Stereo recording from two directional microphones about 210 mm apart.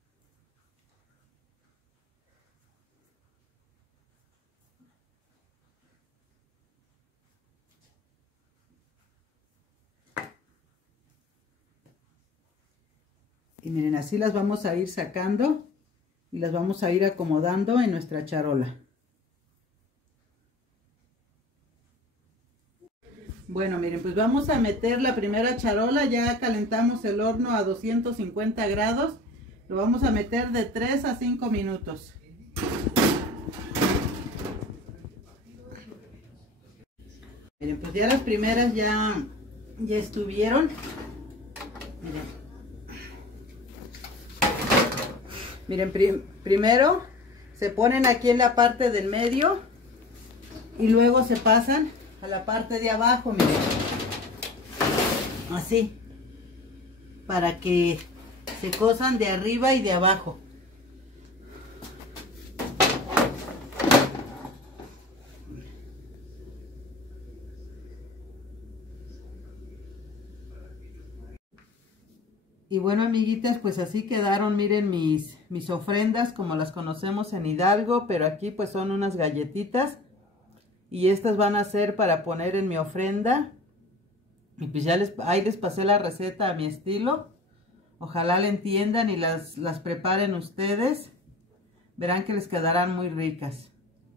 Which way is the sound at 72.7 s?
20° right (ahead or behind).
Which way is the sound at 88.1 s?
25° right (ahead or behind).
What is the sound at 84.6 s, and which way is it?
A woman's voice, 35° right (ahead or behind).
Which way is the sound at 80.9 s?
30° right (ahead or behind).